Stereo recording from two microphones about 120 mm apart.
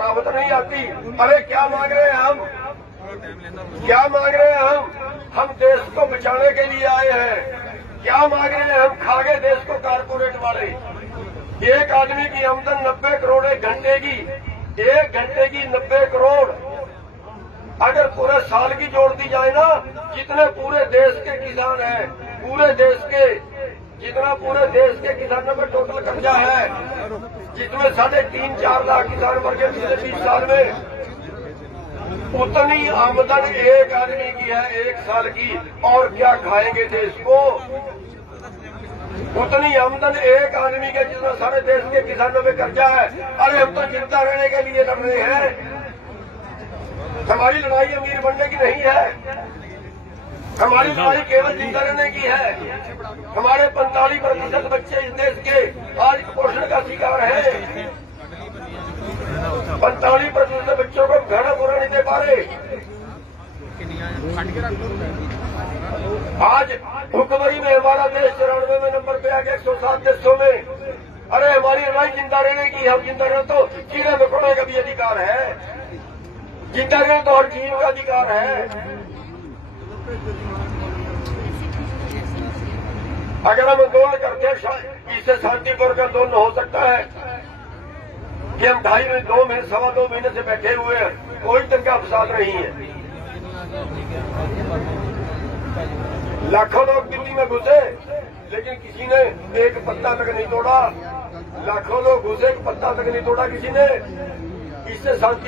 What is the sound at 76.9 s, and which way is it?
Speech, 50° right (ahead or behind).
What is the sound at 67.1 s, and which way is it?
Speech, 45° right (ahead or behind).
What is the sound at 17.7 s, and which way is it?
A man's voice, 55° right (ahead or behind).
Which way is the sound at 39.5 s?
45° right (ahead or behind).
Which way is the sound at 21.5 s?
55° right (ahead or behind).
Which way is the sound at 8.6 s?
50° right (ahead or behind).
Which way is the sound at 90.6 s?
45° right (ahead or behind).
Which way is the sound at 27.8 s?
50° right (ahead or behind).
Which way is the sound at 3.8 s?
35° right (ahead or behind).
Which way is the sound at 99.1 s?
45° right (ahead or behind).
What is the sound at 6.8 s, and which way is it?
A man's voice, 60° right (ahead or behind).